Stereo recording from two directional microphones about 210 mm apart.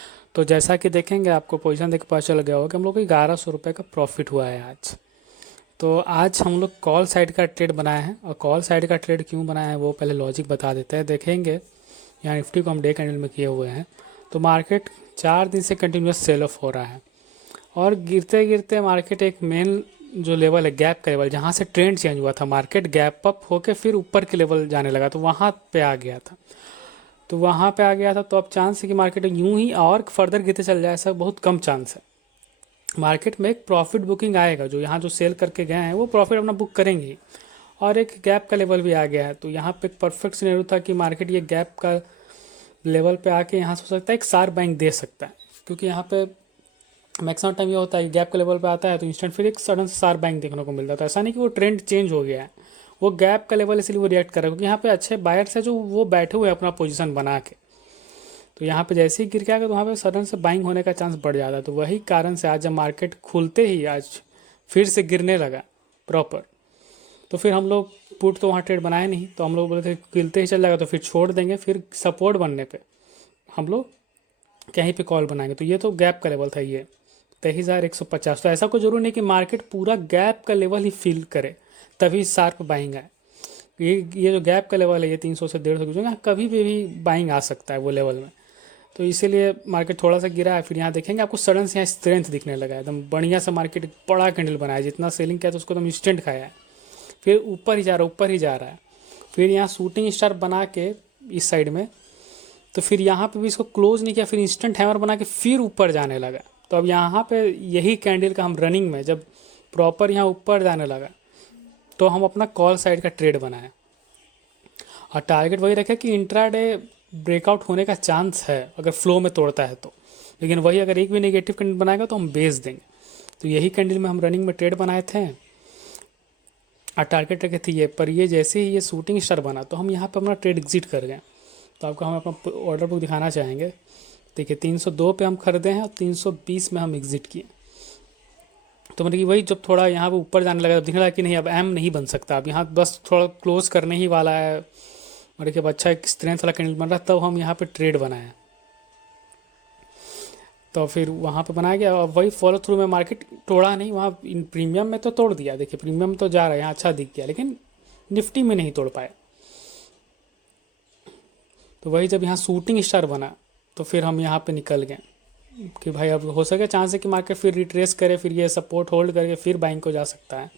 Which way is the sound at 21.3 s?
45° right (ahead or behind).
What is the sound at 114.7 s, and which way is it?
Speech, 40° right (ahead or behind).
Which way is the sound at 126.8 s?
40° right (ahead or behind).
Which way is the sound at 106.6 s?
35° right (ahead or behind).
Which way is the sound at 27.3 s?
40° right (ahead or behind).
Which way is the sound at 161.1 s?
30° right (ahead or behind).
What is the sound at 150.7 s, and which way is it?
Speech, 35° right (ahead or behind).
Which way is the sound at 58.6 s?
40° right (ahead or behind).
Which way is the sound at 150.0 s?
35° right (ahead or behind).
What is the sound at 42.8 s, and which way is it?
Speech, 40° right (ahead or behind).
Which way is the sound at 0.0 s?
45° right (ahead or behind).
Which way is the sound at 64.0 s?
40° right (ahead or behind).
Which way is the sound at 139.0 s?
35° right (ahead or behind).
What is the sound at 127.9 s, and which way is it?
Speech, 40° right (ahead or behind).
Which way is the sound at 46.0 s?
25° right (ahead or behind).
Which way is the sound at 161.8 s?
35° right (ahead or behind).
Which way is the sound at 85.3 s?
35° right (ahead or behind).